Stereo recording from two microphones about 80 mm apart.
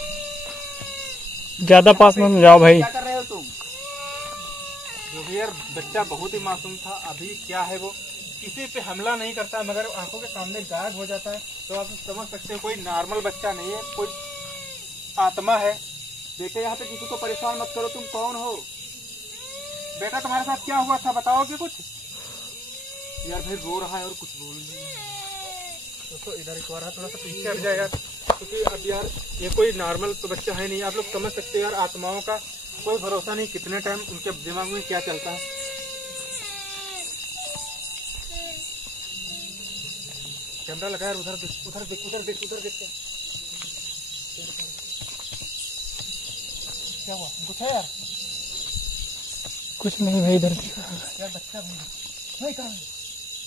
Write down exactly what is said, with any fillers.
ज्यादा पास में जाओ भाई। क्या कर रहे हो तुम? यार बच्चा बहुत ही मासूम था। अभी क्या है, वो किसी पे हमला नहीं करता है, मगर आंखों के सामने गायब हो जाता है। तो आप समझ सकते हो कोई नॉर्मल बच्चा नहीं है, कोई आत्मा है। बेटे यहाँ पे किसी को परेशान मत करो। तुम कौन हो बेटा? तुम्हारे साथ क्या हुआ था, बताओगे कुछ? यार भाई रो रहा है और कुछ बोल नहीं है। दोस्तों इधर एक बार थोड़ा सा पीछे हट जाए यार, क्योंकि अब यार ये कोई नॉर्मल तो बच्चा है नहीं। आप लोग समझ सकते हो यार, आत्माओं का कोई भरोसा नहीं, कितने टाइम उनके दिमाग में क्या चलता है। कैमरा लगाया, उधर देख उधर देख उधर देख उधर देख क्या हुआ? कुछ है यार? कुछ नहीं भाई, इधर यार बच्चा भाई कहाँ है?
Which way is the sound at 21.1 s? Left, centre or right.
Right.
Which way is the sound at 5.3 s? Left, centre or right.
Centre.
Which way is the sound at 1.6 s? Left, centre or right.
Centre.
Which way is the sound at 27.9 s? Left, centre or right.
Left.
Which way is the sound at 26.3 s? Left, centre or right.
Right.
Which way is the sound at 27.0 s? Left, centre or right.
Centre.